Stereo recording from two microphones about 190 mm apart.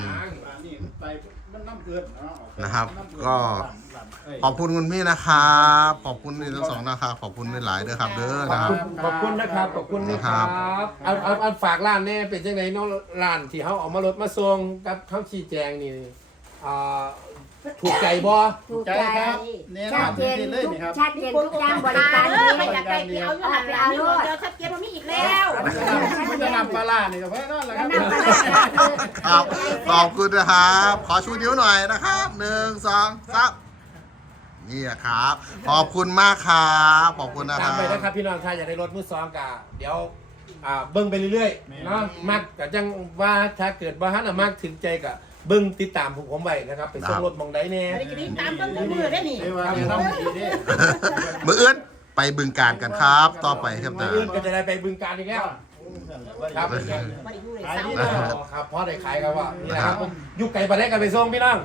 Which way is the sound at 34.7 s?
5° right (ahead or behind).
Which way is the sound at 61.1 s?
20° right (ahead or behind).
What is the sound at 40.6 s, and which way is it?
Speech, 15° right (ahead or behind).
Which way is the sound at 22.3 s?
10° right (ahead or behind).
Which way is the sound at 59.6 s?
5° right (ahead or behind).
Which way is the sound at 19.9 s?
15° left (ahead or behind).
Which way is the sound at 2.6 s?
5° right (ahead or behind).